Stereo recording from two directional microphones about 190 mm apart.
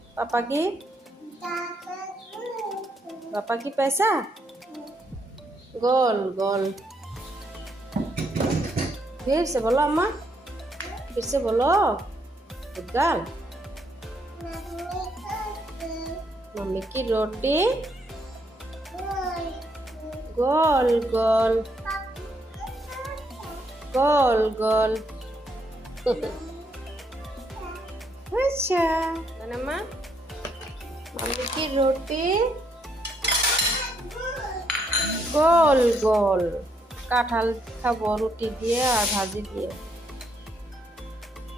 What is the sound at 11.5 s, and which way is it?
A woman's voice, 15° right (ahead or behind).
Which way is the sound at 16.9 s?
10° right (ahead or behind).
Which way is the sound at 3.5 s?
15° right (ahead or behind).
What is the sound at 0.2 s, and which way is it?
A woman's voice, 15° right (ahead or behind).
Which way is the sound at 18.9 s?
Centre (ahead or behind).